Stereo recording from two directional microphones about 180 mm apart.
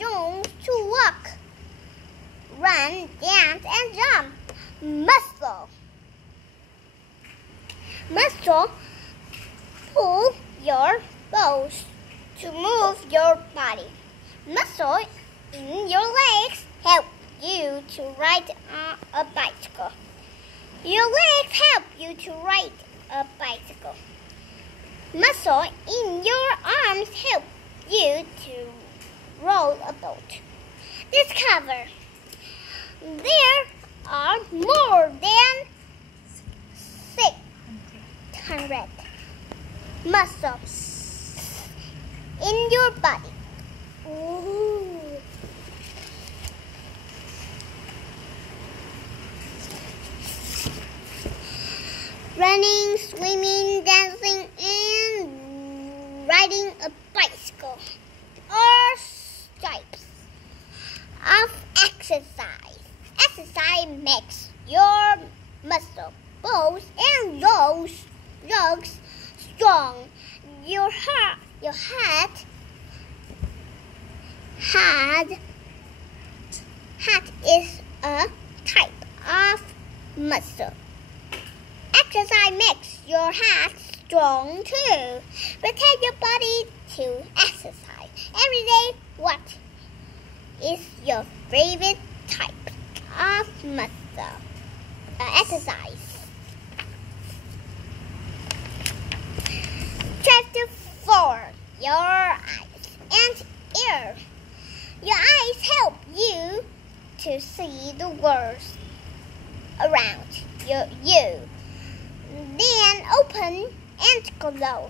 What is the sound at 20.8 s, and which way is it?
A child's voice, 10° right (ahead or behind).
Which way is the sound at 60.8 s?
10° right (ahead or behind).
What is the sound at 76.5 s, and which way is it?
Babbling, 5° right (ahead or behind).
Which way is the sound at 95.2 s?
10° right (ahead or behind).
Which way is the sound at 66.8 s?
10° right (ahead or behind).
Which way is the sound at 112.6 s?
10° right (ahead or behind).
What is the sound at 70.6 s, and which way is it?
Speech, 10° right (ahead or behind).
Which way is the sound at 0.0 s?
10° right (ahead or behind).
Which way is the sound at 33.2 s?
30° left (ahead or behind).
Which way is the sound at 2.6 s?
5° right (ahead or behind).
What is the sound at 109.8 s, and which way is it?
Speech, 10° right (ahead or behind).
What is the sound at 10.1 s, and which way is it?
A child's voice, 10° right (ahead or behind).